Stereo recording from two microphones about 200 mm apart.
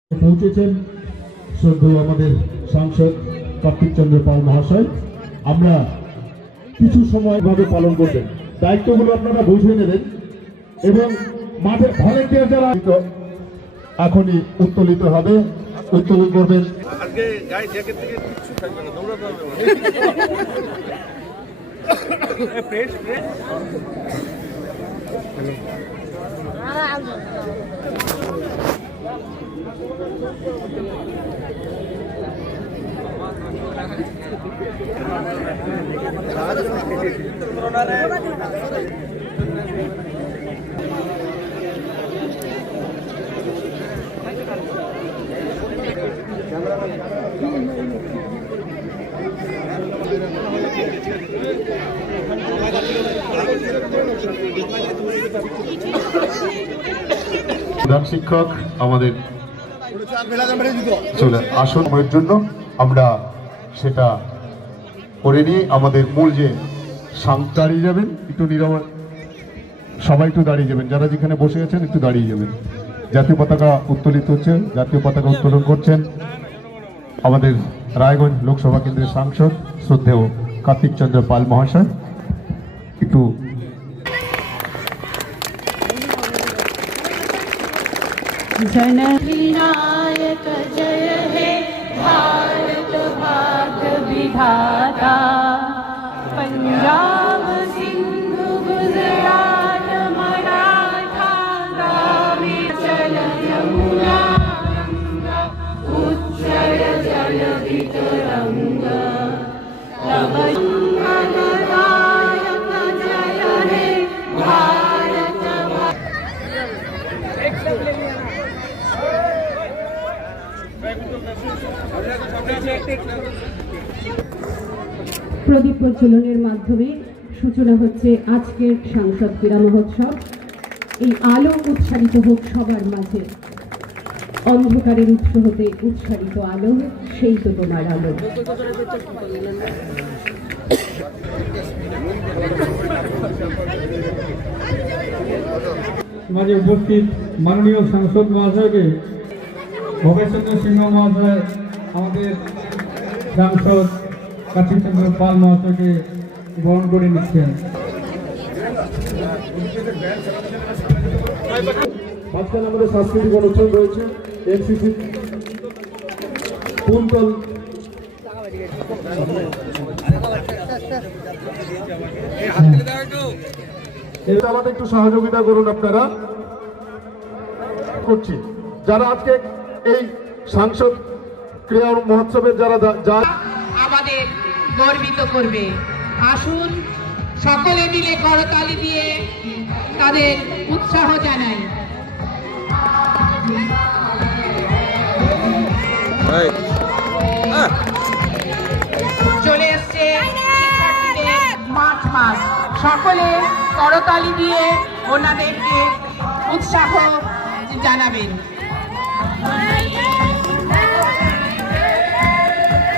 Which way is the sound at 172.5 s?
60° left (ahead or behind).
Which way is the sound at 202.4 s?
25° left (ahead or behind).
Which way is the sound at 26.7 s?
15° right (ahead or behind).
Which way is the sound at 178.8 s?
20° right (ahead or behind).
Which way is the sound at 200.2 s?
10° right (ahead or behind).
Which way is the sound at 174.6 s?
25° right (ahead or behind).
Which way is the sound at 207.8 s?
20° right (ahead or behind).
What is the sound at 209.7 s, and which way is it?
Crowd, 35° right (ahead or behind).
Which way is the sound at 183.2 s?
45° left (ahead or behind).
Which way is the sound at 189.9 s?
45° left (ahead or behind).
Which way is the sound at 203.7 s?
Centre (ahead or behind).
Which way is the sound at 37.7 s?
15° right (ahead or behind).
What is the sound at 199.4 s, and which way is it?
Music, 40° left (ahead or behind).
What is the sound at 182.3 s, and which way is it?
A man's voice, 20° right (ahead or behind).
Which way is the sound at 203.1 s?
10° left (ahead or behind).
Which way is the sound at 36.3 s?
25° left (ahead or behind).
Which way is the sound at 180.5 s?
20° right (ahead or behind).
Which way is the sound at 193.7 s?
50° left (ahead or behind).